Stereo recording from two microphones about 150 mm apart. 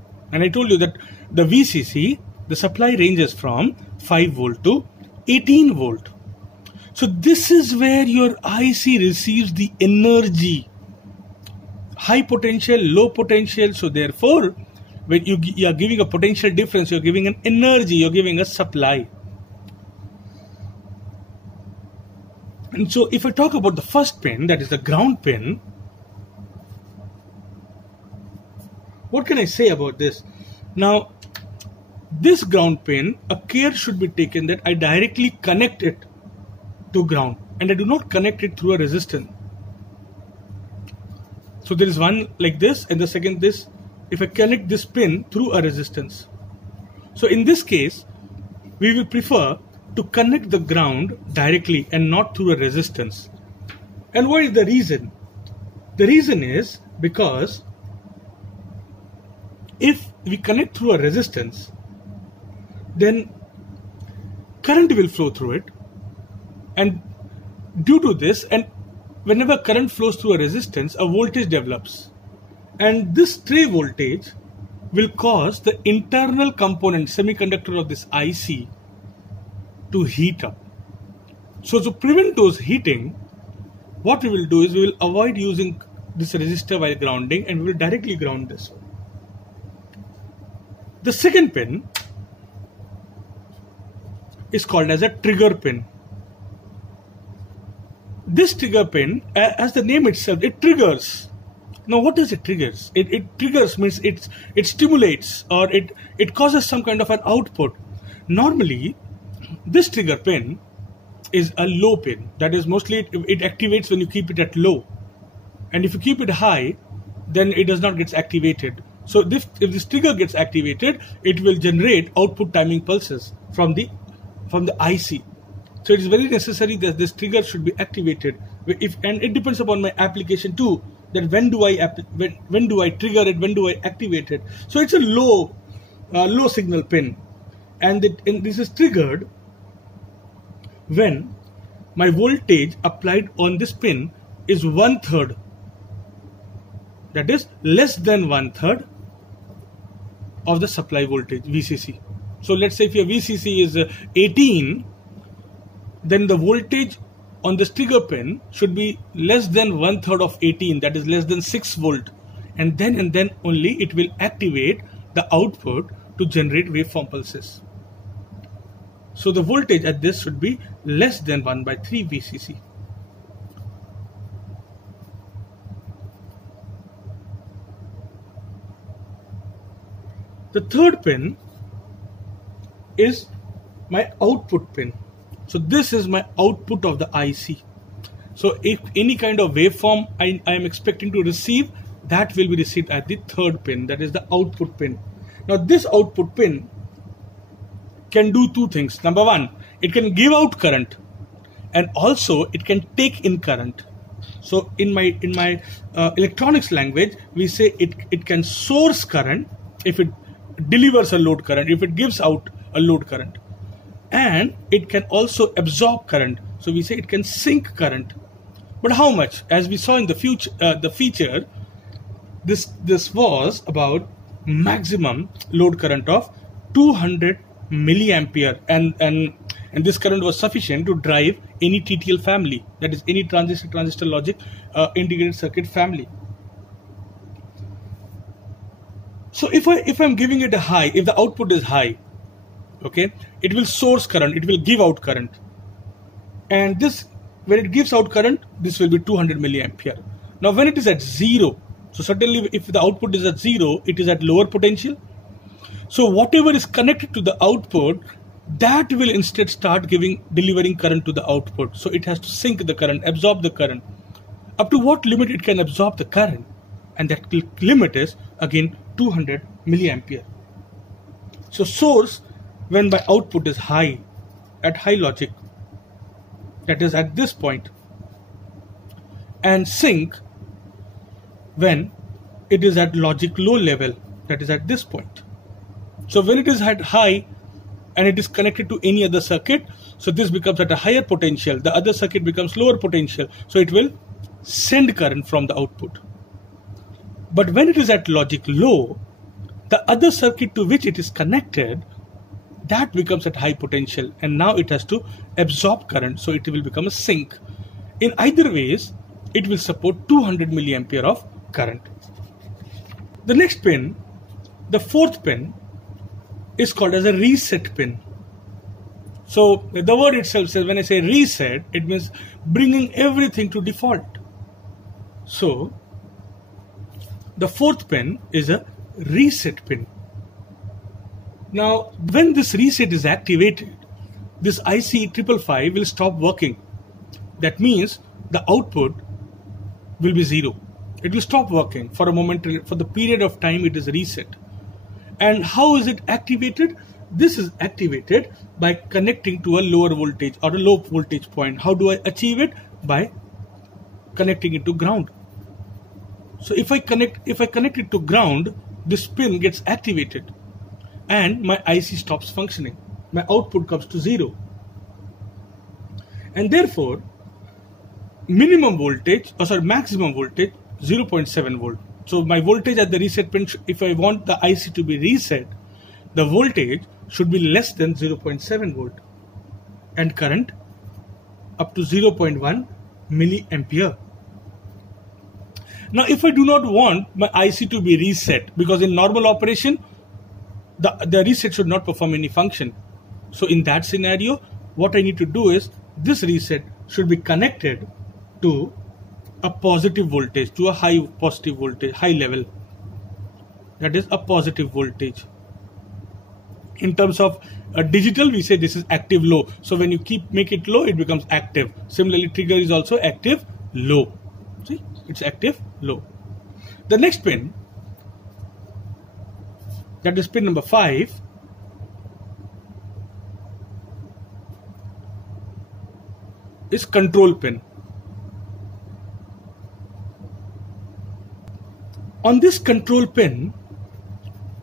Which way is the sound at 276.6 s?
55° left (ahead or behind).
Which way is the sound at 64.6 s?
60° left (ahead or behind).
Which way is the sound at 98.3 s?
60° left (ahead or behind).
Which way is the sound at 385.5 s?
60° left (ahead or behind).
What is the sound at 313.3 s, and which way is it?
Speech, 60° left (ahead or behind).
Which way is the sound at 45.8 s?
65° left (ahead or behind).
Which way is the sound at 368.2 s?
60° left (ahead or behind).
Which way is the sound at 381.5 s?
65° left (ahead or behind).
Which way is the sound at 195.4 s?
55° left (ahead or behind).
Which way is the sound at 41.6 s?
60° left (ahead or behind).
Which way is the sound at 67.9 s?
55° left (ahead or behind).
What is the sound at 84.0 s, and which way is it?
Speech, 60° left (ahead or behind).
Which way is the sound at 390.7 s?
55° left (ahead or behind).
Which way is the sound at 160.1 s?
55° left (ahead or behind).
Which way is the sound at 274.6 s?
55° left (ahead or behind).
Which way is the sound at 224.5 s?
60° left (ahead or behind).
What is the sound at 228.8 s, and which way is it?
Speech, 55° left (ahead or behind).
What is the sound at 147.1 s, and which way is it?
A man's voice, 60° left (ahead or behind).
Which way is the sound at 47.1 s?
65° left (ahead or behind).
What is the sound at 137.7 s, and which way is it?
Speech, 70° left (ahead or behind).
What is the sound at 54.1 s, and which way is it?
Speech, 70° left (ahead or behind).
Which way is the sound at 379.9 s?
65° left (ahead or behind).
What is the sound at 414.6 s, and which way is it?
A man's voice, 45° left (ahead or behind).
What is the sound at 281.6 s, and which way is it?
A man's voice, 55° left (ahead or behind).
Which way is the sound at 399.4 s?
55° left (ahead or behind).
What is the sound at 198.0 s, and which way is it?
A man's voice, 50° left (ahead or behind).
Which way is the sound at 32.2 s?
60° left (ahead or behind).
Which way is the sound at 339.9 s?
55° left (ahead or behind).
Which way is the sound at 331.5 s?
80° left.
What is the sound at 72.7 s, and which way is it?
A man's voice, 70° left (ahead or behind).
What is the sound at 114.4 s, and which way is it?
A man's voice, 55° left (ahead or behind).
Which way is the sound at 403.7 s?
60° left (ahead or behind).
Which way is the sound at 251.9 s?
50° left (ahead or behind).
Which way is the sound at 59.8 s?
55° left (ahead or behind).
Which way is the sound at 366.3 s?
70° left (ahead or behind).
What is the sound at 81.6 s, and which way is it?
A man's voice, 55° left (ahead or behind).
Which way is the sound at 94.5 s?
60° left (ahead or behind).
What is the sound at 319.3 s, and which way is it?
Speech, 55° left (ahead or behind).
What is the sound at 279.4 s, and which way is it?
Speech, 55° left (ahead or behind).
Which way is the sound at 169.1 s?
70° left (ahead or behind).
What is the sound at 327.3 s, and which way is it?
A man's voice, 60° left (ahead or behind).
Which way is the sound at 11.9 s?
55° left (ahead or behind).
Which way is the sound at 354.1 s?
60° left (ahead or behind).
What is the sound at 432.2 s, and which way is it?
A man's voice, 65° left (ahead or behind).